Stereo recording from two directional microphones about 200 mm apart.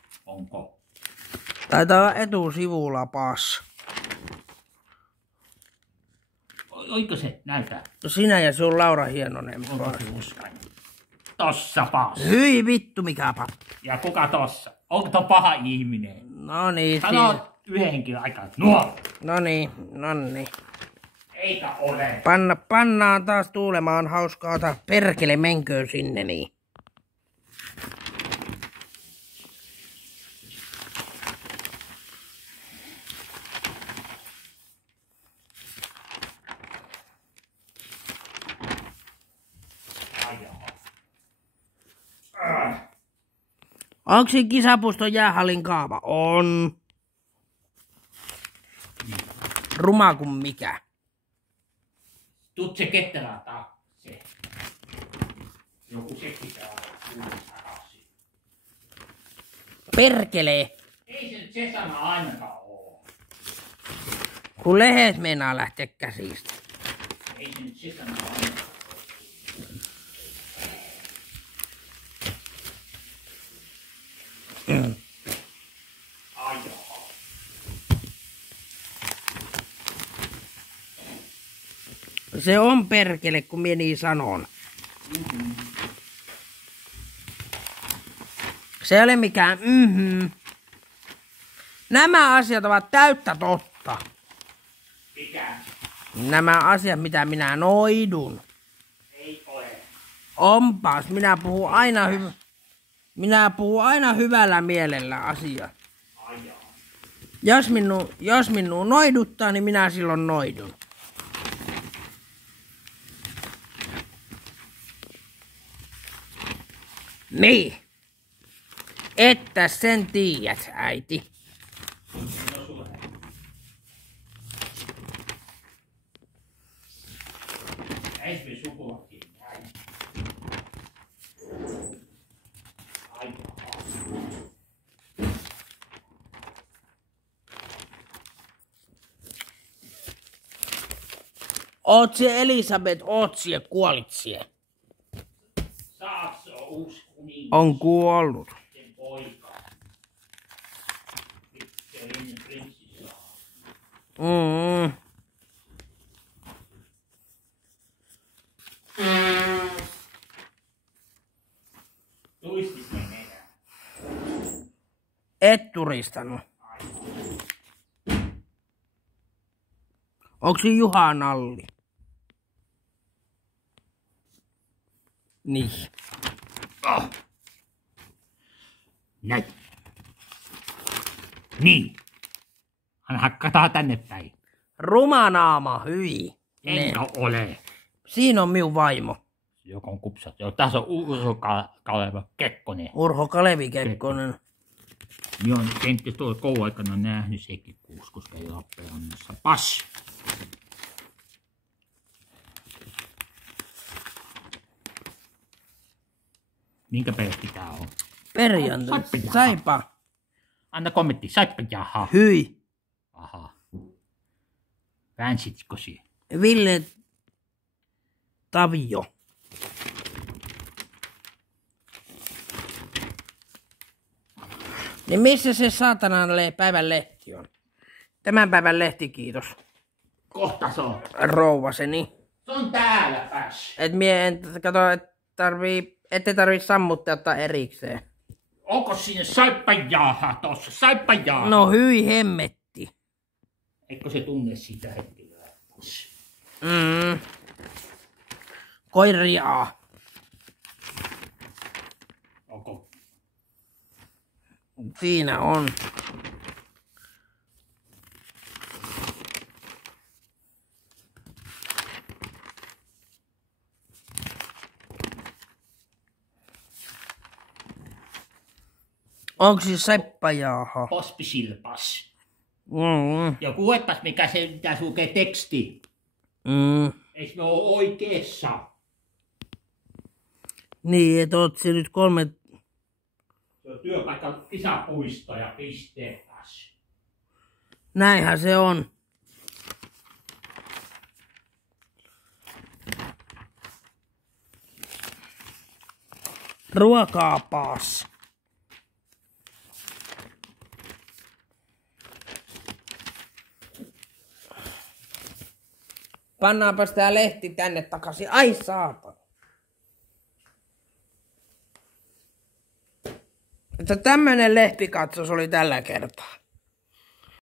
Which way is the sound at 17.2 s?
10° right (ahead or behind).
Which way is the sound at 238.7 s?
15° right (ahead or behind).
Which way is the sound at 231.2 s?
5° left (ahead or behind).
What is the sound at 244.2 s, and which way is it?
Speech, 45° right (ahead or behind).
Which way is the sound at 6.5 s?
25° right (ahead or behind).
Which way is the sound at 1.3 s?
15° left (ahead or behind).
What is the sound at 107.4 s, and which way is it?
Speech, 10° right (ahead or behind).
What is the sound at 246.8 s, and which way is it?
Speech, centre (ahead or behind).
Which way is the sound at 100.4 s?
20° left (ahead or behind).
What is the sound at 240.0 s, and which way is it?
Speech, 35° right (ahead or behind).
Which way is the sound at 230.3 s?
15° right (ahead or behind).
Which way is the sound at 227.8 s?
5° left (ahead or behind).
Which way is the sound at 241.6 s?
20° left (ahead or behind).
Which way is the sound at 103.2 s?
30° right (ahead or behind).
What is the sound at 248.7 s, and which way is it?
Speech, 15° right (ahead or behind).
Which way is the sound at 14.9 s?
35° right (ahead or behind).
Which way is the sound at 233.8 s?
5° left (ahead or behind).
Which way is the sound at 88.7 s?
Centre (ahead or behind).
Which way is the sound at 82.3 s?
10° left (ahead or behind).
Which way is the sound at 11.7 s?
20° right (ahead or behind).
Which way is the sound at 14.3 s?
20° right (ahead or behind).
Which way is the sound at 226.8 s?
20° right (ahead or behind).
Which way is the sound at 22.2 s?
5° left (ahead or behind).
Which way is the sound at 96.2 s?
5° left (ahead or behind).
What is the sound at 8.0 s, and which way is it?
Speech, 10° left (ahead or behind).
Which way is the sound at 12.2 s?
Centre (ahead or behind).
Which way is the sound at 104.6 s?
Centre (ahead or behind).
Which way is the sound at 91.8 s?
5° right (ahead or behind).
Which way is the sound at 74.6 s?
55° right (ahead or behind).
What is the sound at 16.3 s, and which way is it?
Speech, 10° left (ahead or behind).